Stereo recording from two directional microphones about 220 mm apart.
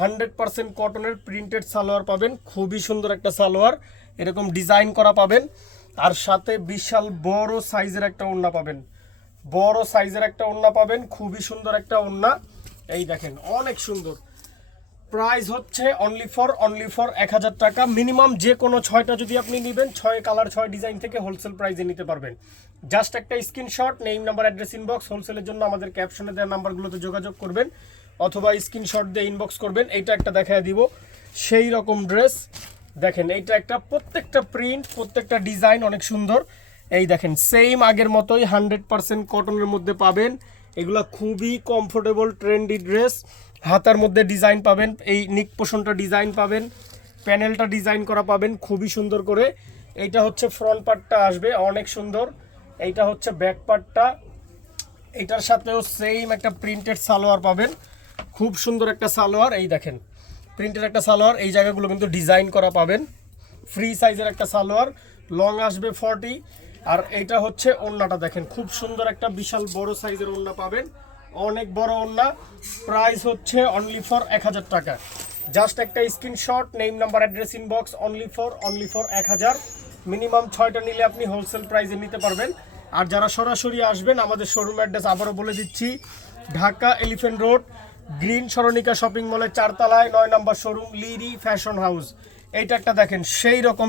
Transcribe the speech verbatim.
Hundred percent কটনের printed salwar পাবেন, খুবই সুন্দর একটা সালোয়ার, এরকম ডিজাইন করা পাবেন। আর সাথে বিশাল বড় সাইজের একটা ওড়না পাবেন, বড় সাইজের একটা ওড়না পাবেন, খুবই সুন্দর একটা ওড়না। এই দেখেন অনেক সুন্দর। প্রাইস হচ্ছে অনলি ফর অনলি ফর এক হাজার টাকা। মিনিমাম যে কোনো ছয়টা যদি আপনি নেবেন, ছয় কালার ছয় ডিজাইন থেকে হোলসেল প্রাইসে নিতে পারবেন। জাস্ট একটা screenshot, name number address inbox, হোলসেলের জন্য আমাদের ক্যাপশনে দেওয়া নাম্বারগুলোতে যোগাযোগ করবেন অথবা স্ক্রিনশট দিয়ে ইনবক্স করবেন। এইটা একটা দেখায় দিব, সেই রকম ড্রেস দেখেন। এইটা একটা, প্রত্যেকটা প্রিন্ট প্রত্যেকটা ডিজাইন অনেক সুন্দর। এই দেখেন সেম আগের মতোই হান্ড্রেড পার্সেন্ট কটনের মধ্যে পাবেন। এগুলা খুবই কমফোর্টেবল ট্রেন্ডি ড্রেস। হাতার মধ্যে ডিজাইন পাবেন, এই নিক পোষণটা ডিজাইন পাবেন, প্যানেলটা ডিজাইন করা পাবেন খুবই সুন্দর করে। এইটা হচ্ছে ফ্রন্ট পার্টটা আসবে অনেক সুন্দর, এইটা হচ্ছে ব্যাক পার্টটা। এইটার সাথেও সেম একটা প্রিন্টেড সালোয়ার পাবেন, খুব সুন্দর একটা সালোয়ার। এই দেখেন প্রিন্টেড একটা সালোয়ার, এই জায়গাগুলো কিন্তু ডিজাইন করা পাবেন। ফ্রি সাইজের একটা সালোয়ার, লং আসবে ফর্টি। আর এইটা হচ্ছে ওড়নাটা দেখেন, খুব সুন্দর একটা বিশাল বড় সাইজের ওড়না পাবেন, অনেক বড় ওড়না। প্রাইস হচ্ছে অনলি ফর এক হাজার টাকা। জাস্ট একটা screenshot, name number address inbox, only for only for এক হাজার। মিনিমাম ছয়টা নিলে আপনি হোলসেল প্রাইসে নিতে পারবেন। আর যারা সরাসরি আসবেন, আমাদের শোরুম অ্যাড্রেস আবারও বলে দিচ্ছি, Dhaka elephant road green সরণিকা shopping মলের চারতলায় নয় নম্বর শোরুম, লিরি ফ্যাশন হাউস। এইটা একটা দেখেন সেই রকম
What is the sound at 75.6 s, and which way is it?
A man's voice, 15° left (ahead or behind).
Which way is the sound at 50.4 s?
25° left (ahead or behind).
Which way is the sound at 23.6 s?
5° left (ahead or behind).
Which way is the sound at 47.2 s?
50° left (ahead or behind).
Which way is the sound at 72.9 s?
30° left (ahead or behind).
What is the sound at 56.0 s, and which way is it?
Speech, 45° left (ahead or behind).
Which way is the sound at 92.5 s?
35° left (ahead or behind).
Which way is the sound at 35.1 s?
30° left (ahead or behind).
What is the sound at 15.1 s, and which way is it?
Speech, 15° left (ahead or behind).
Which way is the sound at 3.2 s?
35° left (ahead or behind).